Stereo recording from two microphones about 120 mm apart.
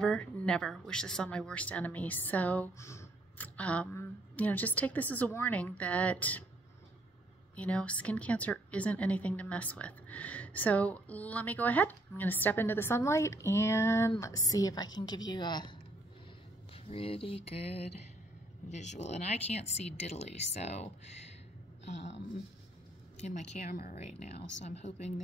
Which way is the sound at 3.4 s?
10° left (ahead or behind).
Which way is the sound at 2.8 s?
25° left (ahead or behind).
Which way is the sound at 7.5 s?
10° left (ahead or behind).